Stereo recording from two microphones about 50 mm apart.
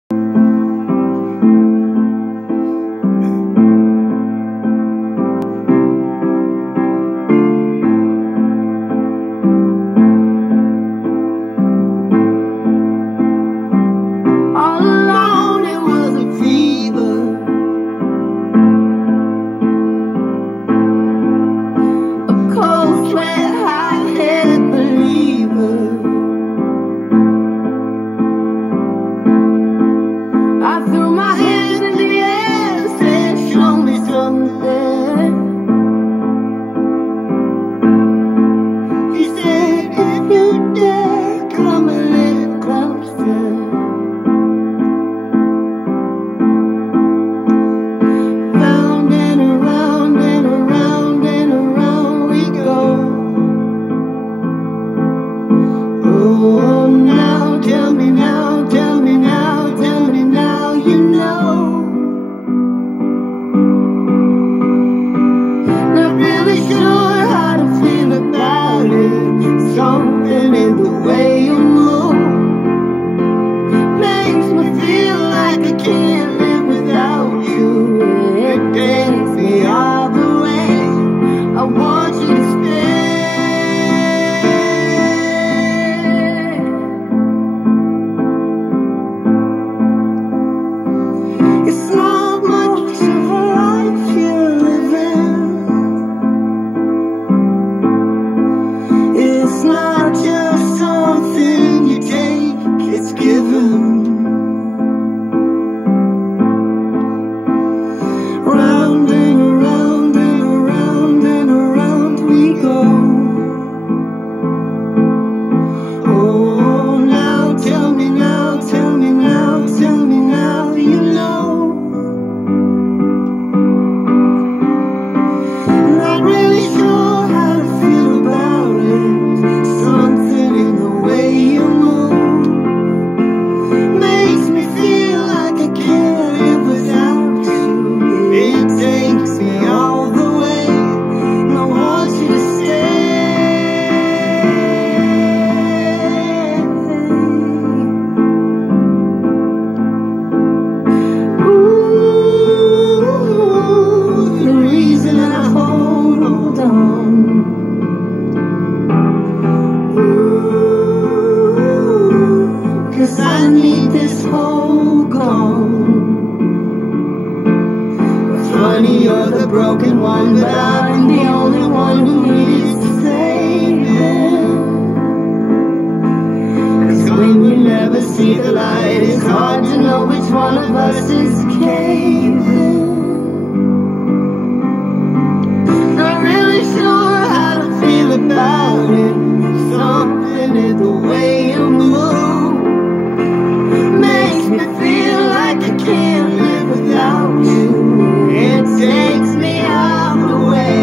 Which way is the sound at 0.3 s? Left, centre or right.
Left.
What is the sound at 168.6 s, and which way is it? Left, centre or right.
Music, centre.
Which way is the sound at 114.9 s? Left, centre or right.
Left.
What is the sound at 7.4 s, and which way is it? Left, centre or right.
Music, left.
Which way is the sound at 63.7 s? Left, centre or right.
Centre.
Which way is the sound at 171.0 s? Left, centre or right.
Left.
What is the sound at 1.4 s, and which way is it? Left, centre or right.
Music, centre.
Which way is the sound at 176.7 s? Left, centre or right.
Centre.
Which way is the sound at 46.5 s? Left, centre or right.
Left.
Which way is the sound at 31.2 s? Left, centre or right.
Centre.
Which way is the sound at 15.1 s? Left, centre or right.
Centre.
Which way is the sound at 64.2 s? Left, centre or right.
Left.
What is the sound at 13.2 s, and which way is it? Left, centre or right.
Music, centre.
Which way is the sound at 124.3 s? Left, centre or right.
Left.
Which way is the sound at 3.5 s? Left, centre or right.
Left.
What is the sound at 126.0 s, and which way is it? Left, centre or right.
Music, centre.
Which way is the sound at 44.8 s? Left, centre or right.
Left.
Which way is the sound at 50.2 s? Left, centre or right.
Centre.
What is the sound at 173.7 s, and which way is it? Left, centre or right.
Music, centre.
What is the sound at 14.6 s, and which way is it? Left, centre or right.
Music, left.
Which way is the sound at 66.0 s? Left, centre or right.
Centre.